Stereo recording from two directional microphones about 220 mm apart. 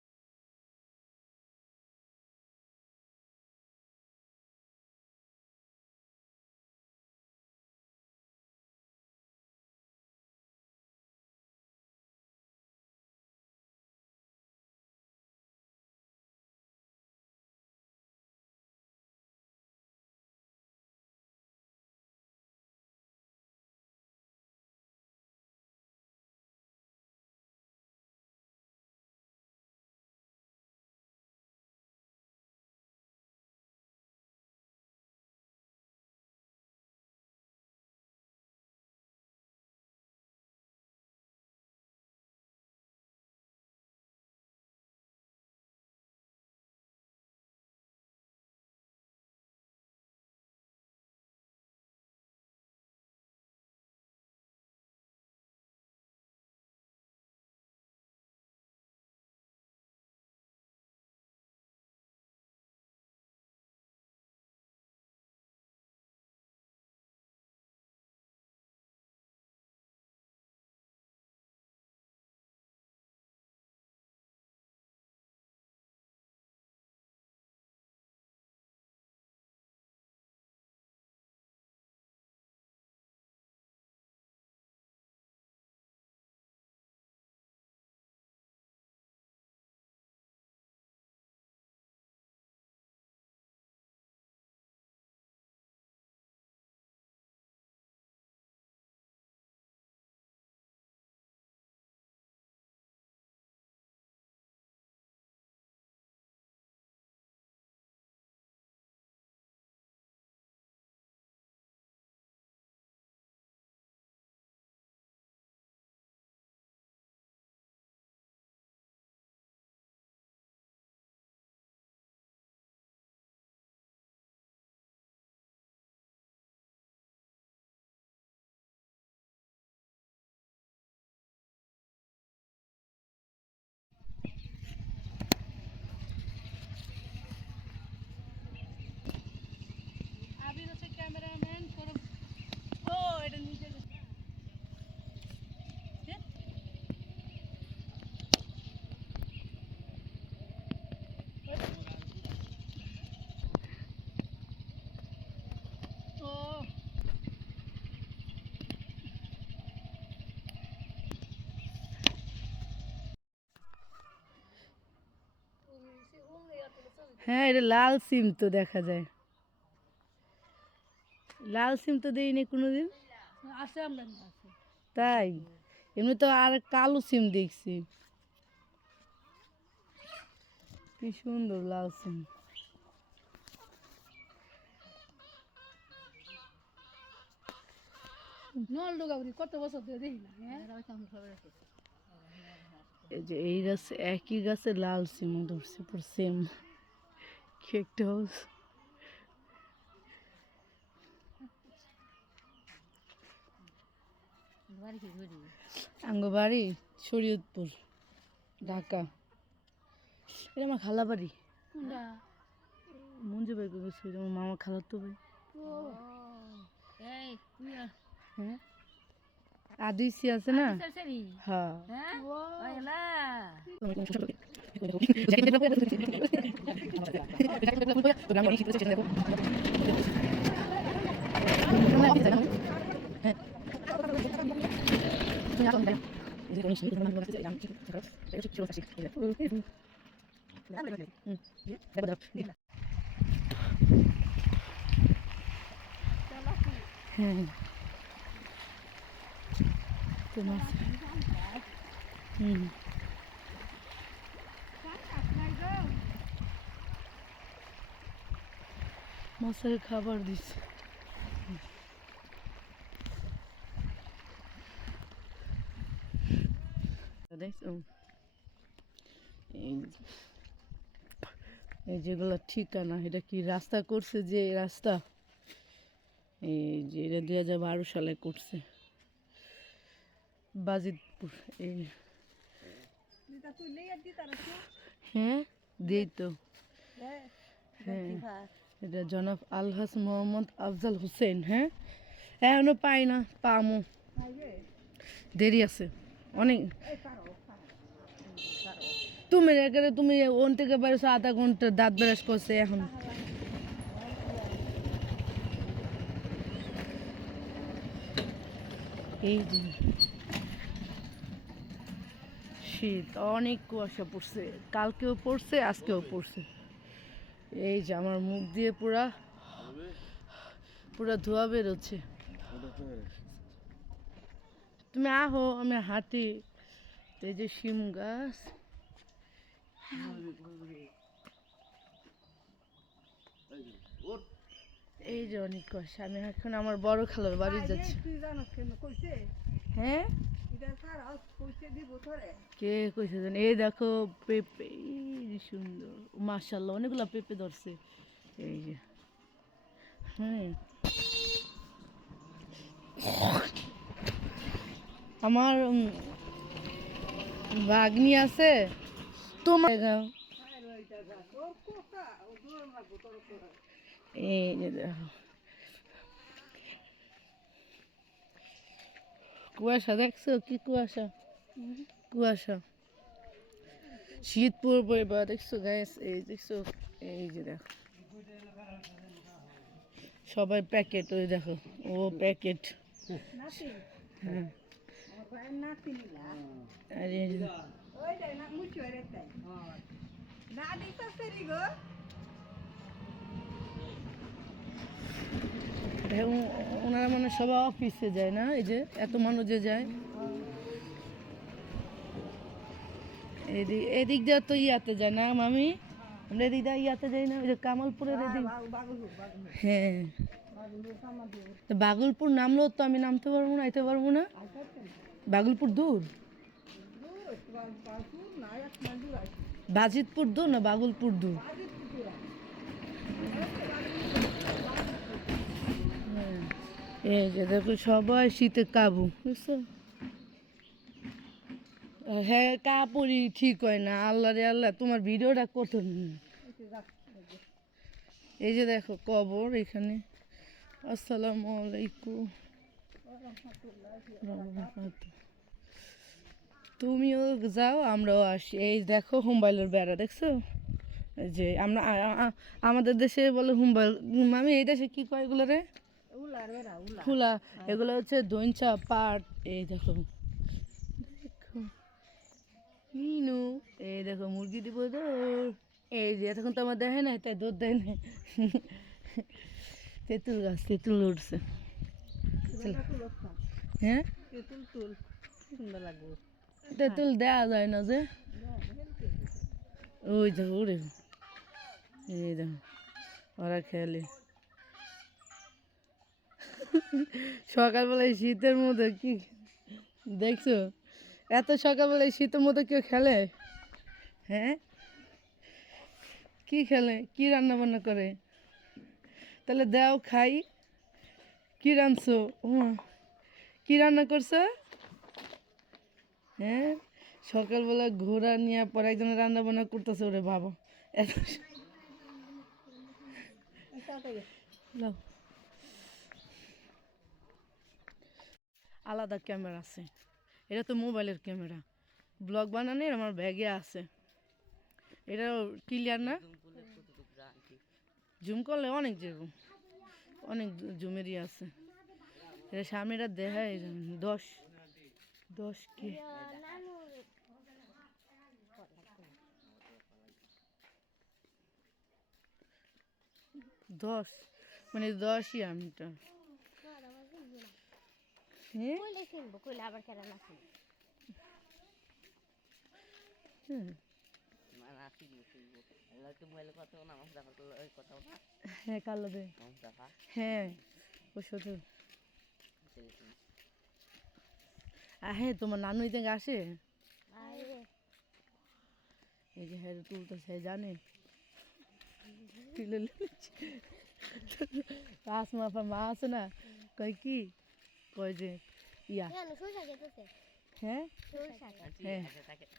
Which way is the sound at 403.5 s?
35° right (ahead or behind).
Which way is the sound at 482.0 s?
15° right (ahead or behind).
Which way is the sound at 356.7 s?
30° left (ahead or behind).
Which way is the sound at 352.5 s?
35° right (ahead or behind).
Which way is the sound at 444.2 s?
45° right (ahead or behind).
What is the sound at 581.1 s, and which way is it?
Speech, 20° left (ahead or behind).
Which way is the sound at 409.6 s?
50° right (ahead or behind).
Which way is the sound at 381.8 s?
30° right (ahead or behind).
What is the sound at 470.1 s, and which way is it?
Speech, 40° right (ahead or behind).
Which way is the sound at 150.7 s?
Centre (ahead or behind).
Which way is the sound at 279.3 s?
15° right (ahead or behind).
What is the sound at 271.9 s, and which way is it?
Speech, 15° right (ahead or behind).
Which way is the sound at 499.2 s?
55° right (ahead or behind).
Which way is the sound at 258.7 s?
5° right (ahead or behind).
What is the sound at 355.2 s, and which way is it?
Speech, 25° right (ahead or behind).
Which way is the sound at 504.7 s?
25° left (ahead or behind).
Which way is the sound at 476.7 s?
50° right (ahead or behind).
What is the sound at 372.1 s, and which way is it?
Speech, 50° right (ahead or behind).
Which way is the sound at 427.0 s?
25° right (ahead or behind).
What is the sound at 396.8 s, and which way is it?
Speech, 50° right (ahead or behind).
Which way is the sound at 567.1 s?
20° left (ahead or behind).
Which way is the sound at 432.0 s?
25° right (ahead or behind).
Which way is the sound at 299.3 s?
45° right (ahead or behind).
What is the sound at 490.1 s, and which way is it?
A woman's voice, 20° right (ahead or behind).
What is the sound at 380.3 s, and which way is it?
Speech, 35° right (ahead or behind).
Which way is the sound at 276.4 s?
20° right (ahead or behind).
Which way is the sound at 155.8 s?
Centre (ahead or behind).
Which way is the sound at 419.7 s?
50° right (ahead or behind).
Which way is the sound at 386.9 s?
50° right (ahead or behind).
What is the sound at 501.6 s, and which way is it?
Speech, 50° right (ahead or behind).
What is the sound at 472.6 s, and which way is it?
Speech, 40° right (ahead or behind).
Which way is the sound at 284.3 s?
10° right (ahead or behind).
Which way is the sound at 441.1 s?
50° right (ahead or behind).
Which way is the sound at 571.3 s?
10° right (ahead or behind).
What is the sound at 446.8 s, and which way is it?
A woman's voice, 50° right (ahead or behind).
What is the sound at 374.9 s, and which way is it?
Speech, 25° right (ahead or behind).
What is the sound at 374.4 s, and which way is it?
Speech, 45° right (ahead or behind).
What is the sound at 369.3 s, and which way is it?
Speech, 30° right (ahead or behind).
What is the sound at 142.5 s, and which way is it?
Clip-clop, 5° left (ahead or behind).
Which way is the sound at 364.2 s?
25° right (ahead or behind).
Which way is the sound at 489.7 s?
20° right (ahead or behind).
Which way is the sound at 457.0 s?
20° right (ahead or behind).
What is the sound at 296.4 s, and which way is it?
Speech, 45° right (ahead or behind).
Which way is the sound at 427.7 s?
35° right (ahead or behind).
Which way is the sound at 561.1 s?
5° right (ahead or behind).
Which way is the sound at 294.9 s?
50° right (ahead or behind).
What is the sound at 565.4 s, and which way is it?
Speech, 15° right (ahead or behind).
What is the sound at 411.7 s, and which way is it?
Speech, 55° right (ahead or behind).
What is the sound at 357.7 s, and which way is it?
Speech, 40° right (ahead or behind).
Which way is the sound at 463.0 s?
15° right (ahead or behind).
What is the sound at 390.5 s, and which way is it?
Speech, 10° right (ahead or behind).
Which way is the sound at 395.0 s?
15° left (ahead or behind).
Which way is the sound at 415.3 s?
55° right (ahead or behind).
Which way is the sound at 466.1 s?
15° right (ahead or behind).